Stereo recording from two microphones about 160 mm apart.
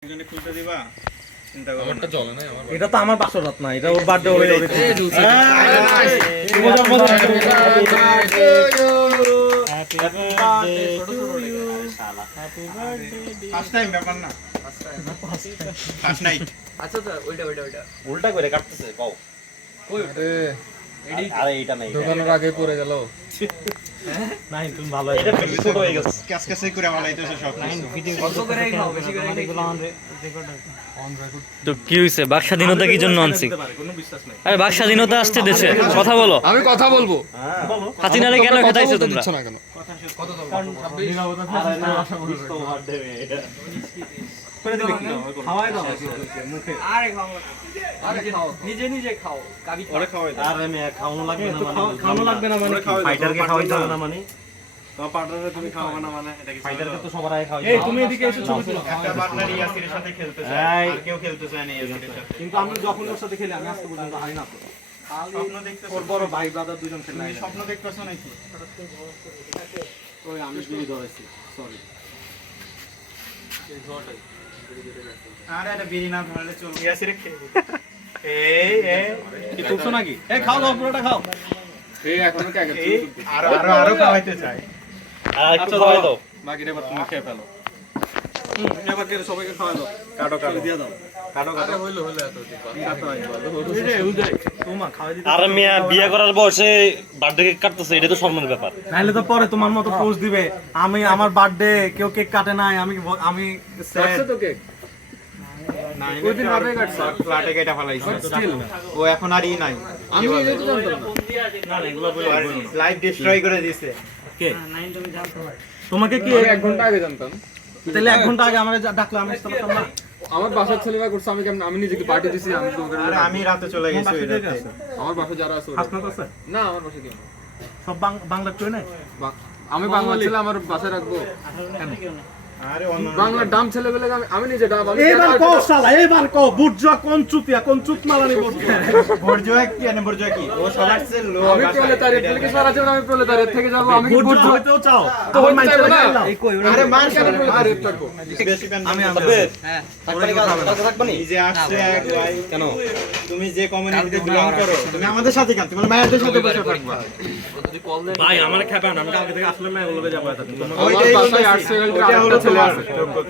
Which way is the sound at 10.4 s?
45° right (ahead or behind).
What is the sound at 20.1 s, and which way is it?
Speech, 60° right (ahead or behind).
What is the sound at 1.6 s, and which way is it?
Speech, 75° right (ahead or behind).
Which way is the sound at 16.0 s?
90° right.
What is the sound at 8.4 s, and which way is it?
Clapping, 45° right (ahead or behind).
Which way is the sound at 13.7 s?
90° right.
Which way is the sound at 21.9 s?
80° right.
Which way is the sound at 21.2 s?
35° right (ahead or behind).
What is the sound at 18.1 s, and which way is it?
Speech, 35° right (ahead or behind).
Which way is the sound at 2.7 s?
10° left (ahead or behind).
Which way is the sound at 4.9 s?
55° right (ahead or behind).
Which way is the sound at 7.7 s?
90° right.